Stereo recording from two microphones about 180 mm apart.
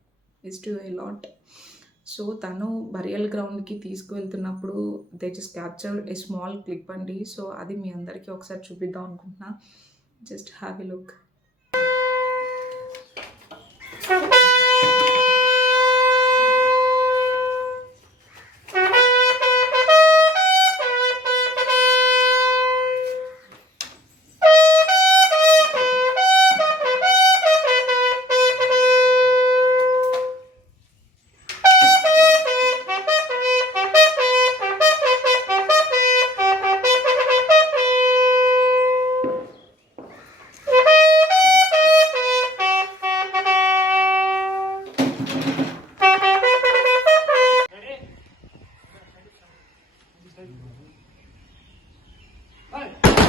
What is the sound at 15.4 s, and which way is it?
Shofar, 20° right (ahead or behind).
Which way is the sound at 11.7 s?
15° right (ahead or behind).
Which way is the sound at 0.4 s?
5° right (ahead or behind).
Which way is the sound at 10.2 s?
5° right (ahead or behind).